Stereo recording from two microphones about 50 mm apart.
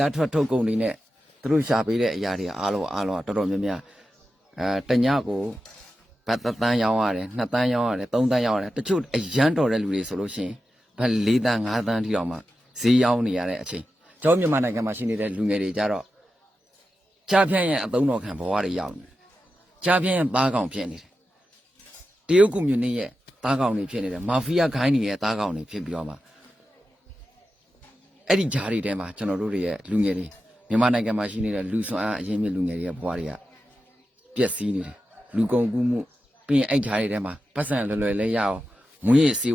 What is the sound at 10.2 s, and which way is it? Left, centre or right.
A man's voice, right.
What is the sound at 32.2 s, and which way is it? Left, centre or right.
Speech, right.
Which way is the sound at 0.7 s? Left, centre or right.
Right.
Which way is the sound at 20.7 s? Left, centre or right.
Centre.